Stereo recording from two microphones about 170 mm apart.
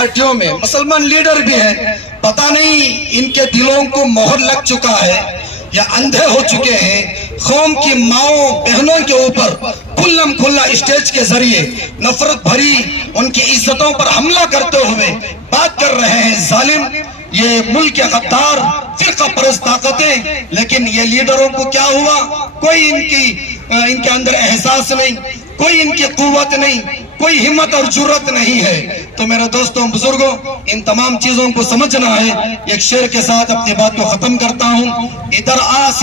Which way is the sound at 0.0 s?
30° left (ahead or behind).